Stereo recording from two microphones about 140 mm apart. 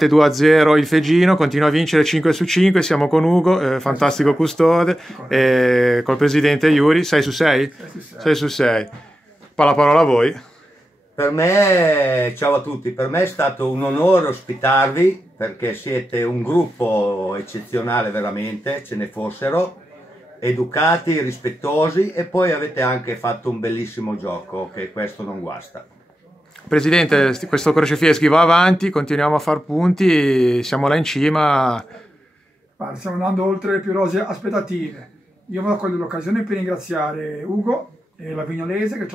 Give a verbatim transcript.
due a zero il Fegino, continua a vincere cinque su cinque, siamo con Ugo, eh, fantastico custode, e col presidente Yuri, sei su sei? sei su sei. La parola a voi. Per me, ciao a tutti, per me è stato un onore ospitarvi, perché siete un gruppo eccezionale veramente, ce ne fossero, educati, rispettosi, e poi avete anche fatto un bellissimo gioco, che questo non guasta. Presidente, questo crocifieschi va avanti, continuiamo a far punti, siamo là in cima. Guarda, stiamo andando oltre le più rosee aspettative. Io voglio cogliere l'occasione per ringraziare Ugo e la Vignolese, che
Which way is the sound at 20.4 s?
20° left (ahead or behind).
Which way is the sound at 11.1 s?
20° left (ahead or behind).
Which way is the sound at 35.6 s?
5° right (ahead or behind).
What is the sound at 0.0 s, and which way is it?
Speech, centre (ahead or behind).